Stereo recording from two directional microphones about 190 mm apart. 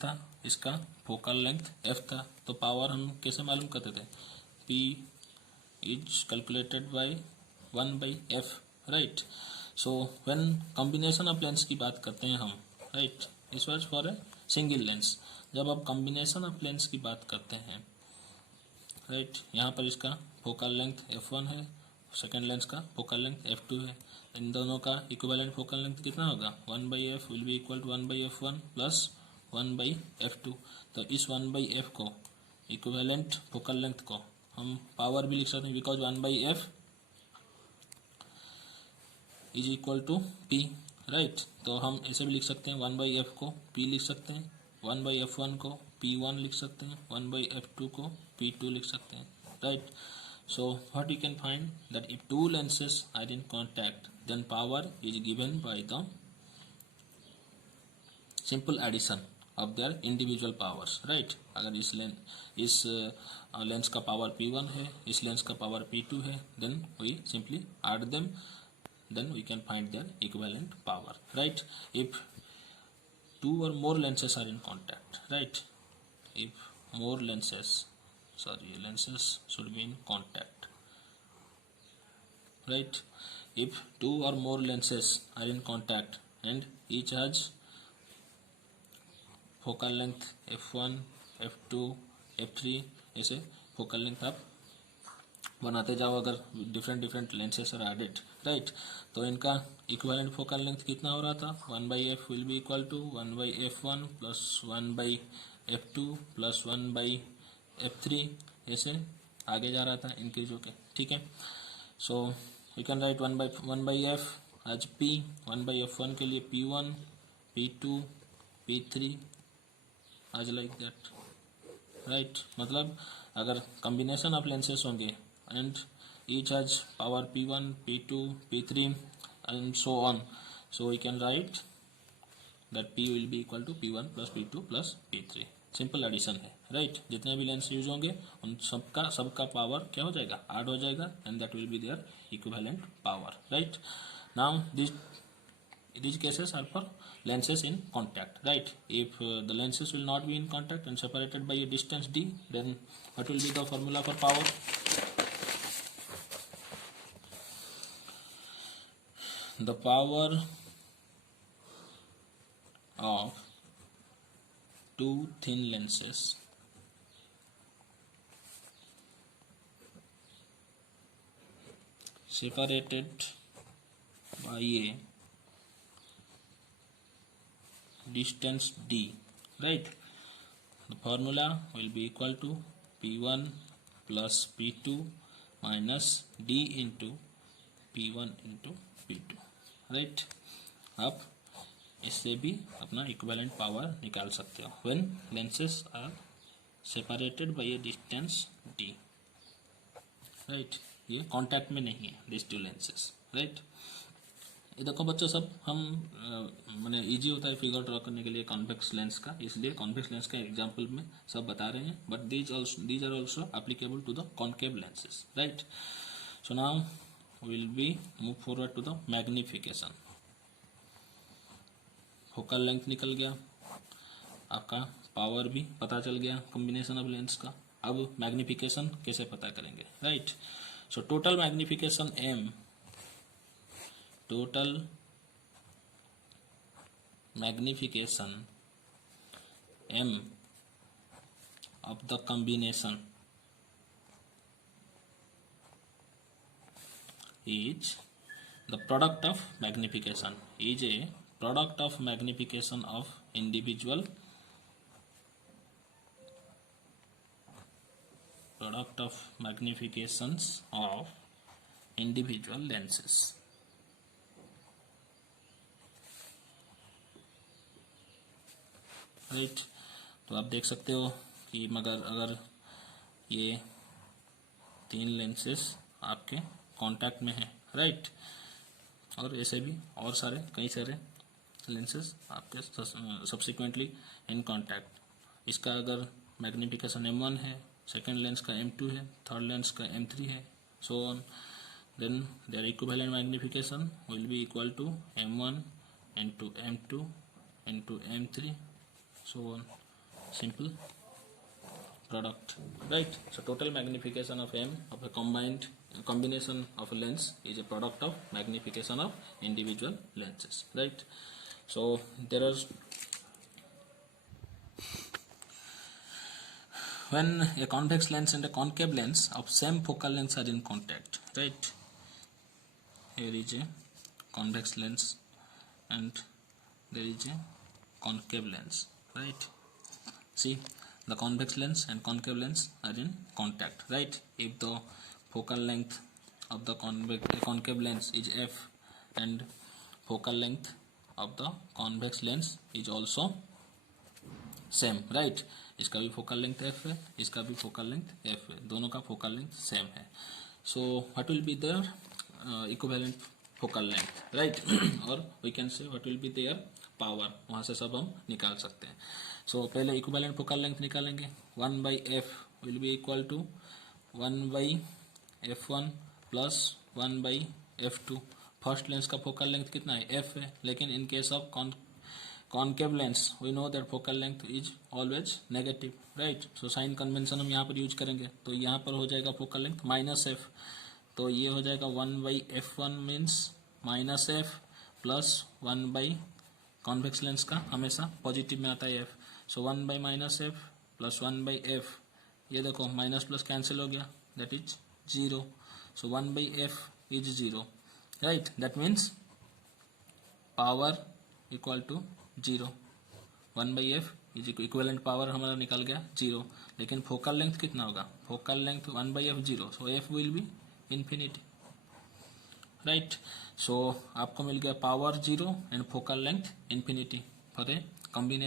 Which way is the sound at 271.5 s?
25° left (ahead or behind).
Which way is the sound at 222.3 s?
30° left (ahead or behind).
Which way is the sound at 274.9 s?
25° left (ahead or behind).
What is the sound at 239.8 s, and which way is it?
A man's voice, 30° left (ahead or behind).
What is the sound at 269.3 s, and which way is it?
Speech, 25° left (ahead or behind).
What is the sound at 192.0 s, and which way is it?
Speech, 30° left (ahead or behind).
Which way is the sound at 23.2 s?
30° left (ahead or behind).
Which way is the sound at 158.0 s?
35° left (ahead or behind).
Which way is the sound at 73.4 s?
30° left (ahead or behind).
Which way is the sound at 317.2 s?
20° left (ahead or behind).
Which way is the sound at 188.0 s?
30° left (ahead or behind).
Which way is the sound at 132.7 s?
25° left (ahead or behind).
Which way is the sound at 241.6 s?
35° left (ahead or behind).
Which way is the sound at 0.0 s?
25° left (ahead or behind).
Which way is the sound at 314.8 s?
Centre (ahead or behind).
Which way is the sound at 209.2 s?
30° left (ahead or behind).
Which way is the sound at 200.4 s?
25° left (ahead or behind).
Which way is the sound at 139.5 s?
30° left (ahead or behind).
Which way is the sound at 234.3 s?
35° left (ahead or behind).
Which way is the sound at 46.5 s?
30° left (ahead or behind).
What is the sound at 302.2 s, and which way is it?
Speech, 30° left (ahead or behind).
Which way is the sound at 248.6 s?
35° left (ahead or behind).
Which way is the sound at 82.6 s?
25° left (ahead or behind).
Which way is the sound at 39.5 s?
30° left (ahead or behind).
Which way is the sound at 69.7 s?
30° left (ahead or behind).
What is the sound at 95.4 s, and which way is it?
A man's voice, 30° left (ahead or behind).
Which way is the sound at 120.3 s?
25° left (ahead or behind).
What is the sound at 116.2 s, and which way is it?
Speech, 25° left (ahead or behind).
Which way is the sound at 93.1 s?
30° left (ahead or behind).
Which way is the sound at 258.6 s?
30° left (ahead or behind).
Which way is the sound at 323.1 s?
20° left (ahead or behind).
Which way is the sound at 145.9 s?
20° left (ahead or behind).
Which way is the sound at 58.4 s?
30° left (ahead or behind).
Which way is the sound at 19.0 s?
30° left (ahead or behind).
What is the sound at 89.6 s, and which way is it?
Speech, 25° left (ahead or behind).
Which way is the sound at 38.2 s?
30° left (ahead or behind).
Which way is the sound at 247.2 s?
35° left (ahead or behind).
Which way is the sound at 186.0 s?
35° left (ahead or behind).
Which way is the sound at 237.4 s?
30° left (ahead or behind).